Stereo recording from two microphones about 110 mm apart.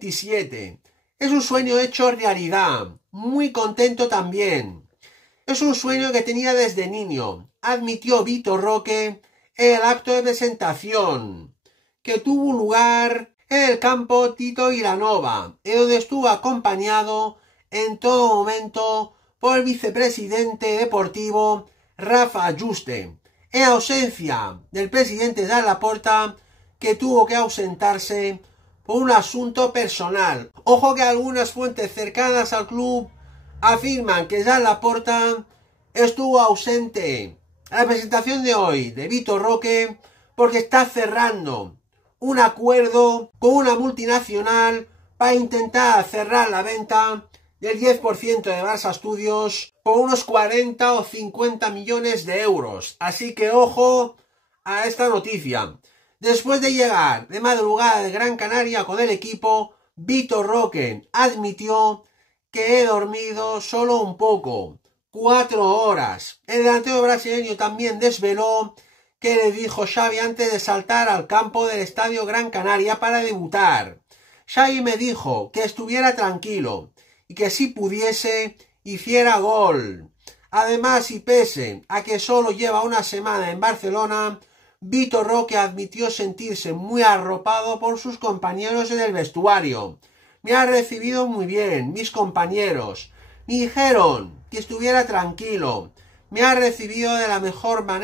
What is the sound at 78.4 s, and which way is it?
Speech, 30° right (ahead or behind).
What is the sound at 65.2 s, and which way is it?
Speech, 45° right (ahead or behind).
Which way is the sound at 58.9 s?
25° right (ahead or behind).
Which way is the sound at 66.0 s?
25° right (ahead or behind).